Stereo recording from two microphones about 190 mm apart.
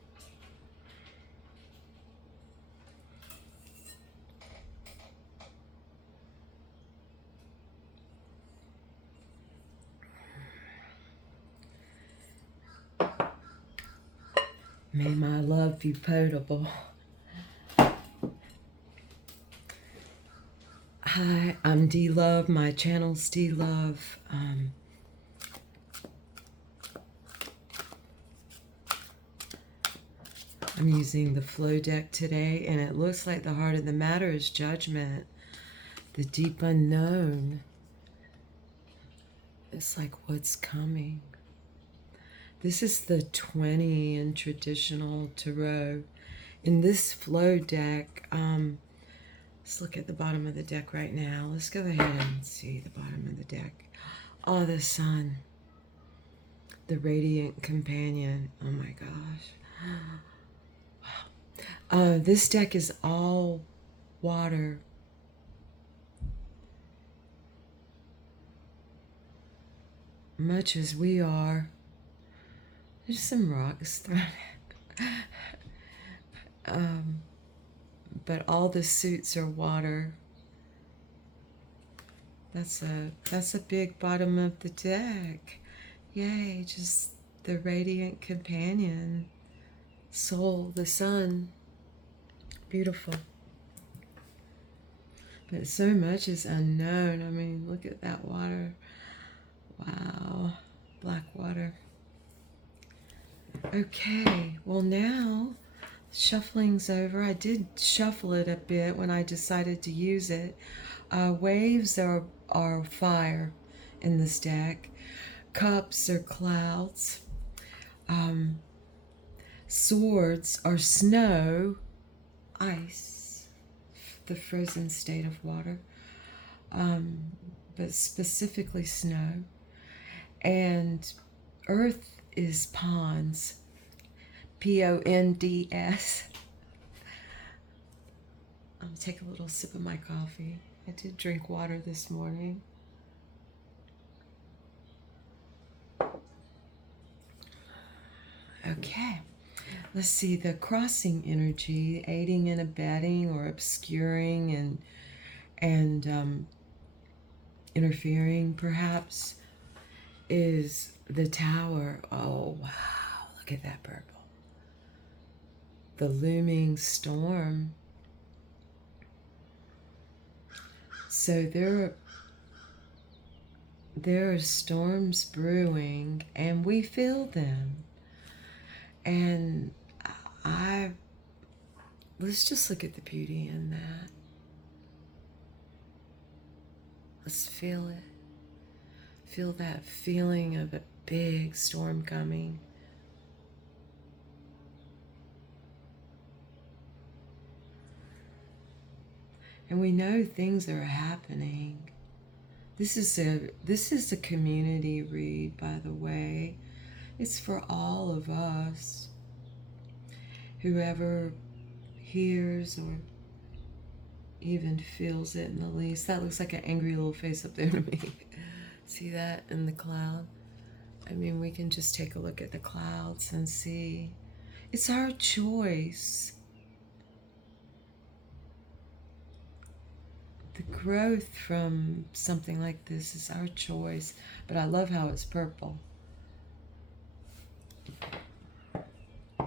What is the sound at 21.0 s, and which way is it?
Speech, 55° right (ahead or behind).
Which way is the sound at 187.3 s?
65° right (ahead or behind).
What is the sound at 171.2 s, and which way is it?
Speech, 65° right (ahead or behind).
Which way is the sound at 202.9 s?
65° right (ahead or behind).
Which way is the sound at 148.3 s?
65° right (ahead or behind).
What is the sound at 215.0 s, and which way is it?
Speech, 70° right (ahead or behind).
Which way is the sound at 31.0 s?
65° right (ahead or behind).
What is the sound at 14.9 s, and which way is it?
Speech, 65° right (ahead or behind).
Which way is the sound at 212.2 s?
60° right (ahead or behind).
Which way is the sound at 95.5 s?
65° right (ahead or behind).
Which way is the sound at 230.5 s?
65° right (ahead or behind).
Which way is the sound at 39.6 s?
60° right (ahead or behind).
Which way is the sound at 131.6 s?
55° right (ahead or behind).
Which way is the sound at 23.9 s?
65° right (ahead or behind).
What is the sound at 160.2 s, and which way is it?
Speech, 65° right (ahead or behind).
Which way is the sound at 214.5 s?
45° right (ahead or behind).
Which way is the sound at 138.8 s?
65° right (ahead or behind).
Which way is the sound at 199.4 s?
60° right (ahead or behind).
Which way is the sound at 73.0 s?
60° right (ahead or behind).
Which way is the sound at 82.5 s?
70° right (ahead or behind).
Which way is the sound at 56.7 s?
65° right (ahead or behind).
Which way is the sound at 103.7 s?
60° right (ahead or behind).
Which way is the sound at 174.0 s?
65° right (ahead or behind).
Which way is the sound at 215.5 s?
45° right (ahead or behind).